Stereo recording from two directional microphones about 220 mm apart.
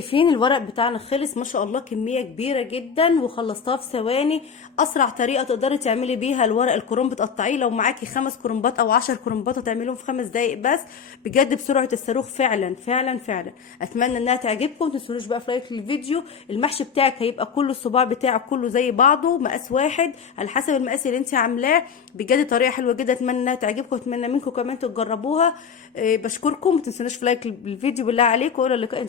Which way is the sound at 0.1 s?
20° left (ahead or behind).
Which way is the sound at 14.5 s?
25° left (ahead or behind).